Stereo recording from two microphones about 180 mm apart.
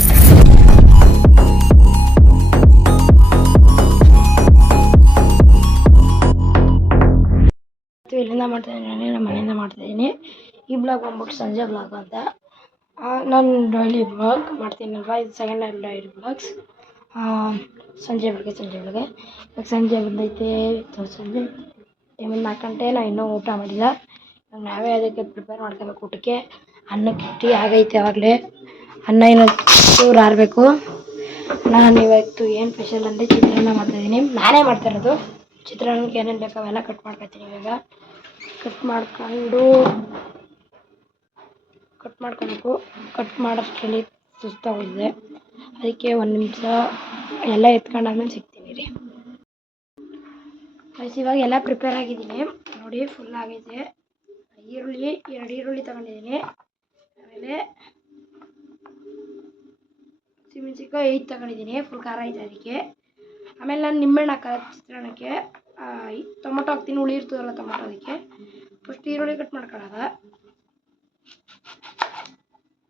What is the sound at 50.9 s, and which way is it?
Speech, 5° left (ahead or behind).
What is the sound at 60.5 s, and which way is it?
Speech, 5° left (ahead or behind).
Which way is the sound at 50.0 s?
Centre (ahead or behind).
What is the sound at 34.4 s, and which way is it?
A woman's voice, 5° left (ahead or behind).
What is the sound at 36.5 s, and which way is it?
Speech, 5° left (ahead or behind).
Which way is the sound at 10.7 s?
5° left (ahead or behind).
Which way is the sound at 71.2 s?
5° left (ahead or behind).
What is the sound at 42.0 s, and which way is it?
Speech, 10° left (ahead or behind).